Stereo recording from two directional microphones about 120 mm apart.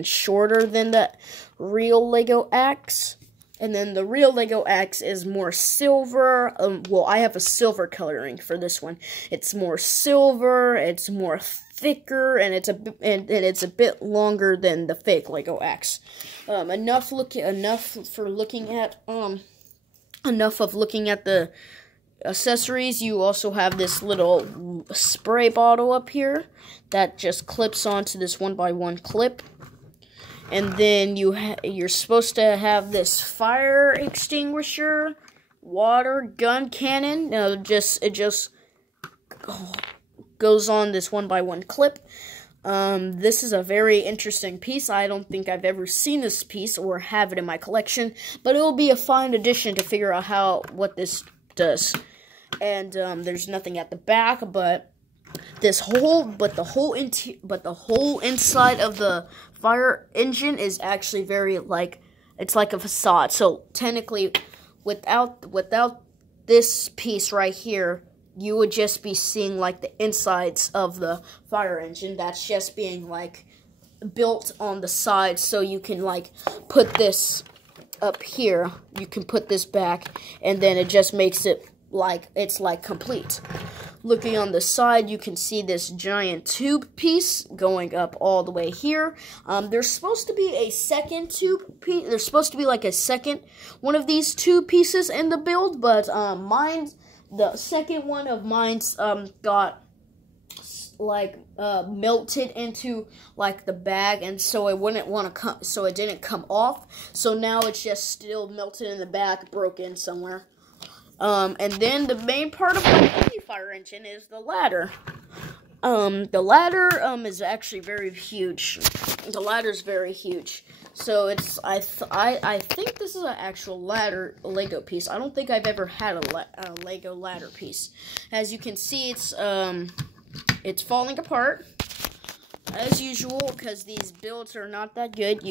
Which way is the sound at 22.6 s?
Centre (ahead or behind).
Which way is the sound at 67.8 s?
5° right (ahead or behind).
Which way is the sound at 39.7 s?
40° right (ahead or behind).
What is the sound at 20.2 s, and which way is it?
A woman's voice, 30° right (ahead or behind).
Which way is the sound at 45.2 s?
15° right (ahead or behind).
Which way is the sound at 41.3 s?
20° right (ahead or behind).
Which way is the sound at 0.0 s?
20° right (ahead or behind).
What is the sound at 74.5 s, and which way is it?
A woman's voice, 10° right (ahead or behind).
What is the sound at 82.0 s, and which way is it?
Speech, 25° right (ahead or behind).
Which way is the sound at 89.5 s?
15° right (ahead or behind).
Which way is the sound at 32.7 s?
25° right (ahead or behind).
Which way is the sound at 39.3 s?
20° right (ahead or behind).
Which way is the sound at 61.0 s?
30° right (ahead or behind).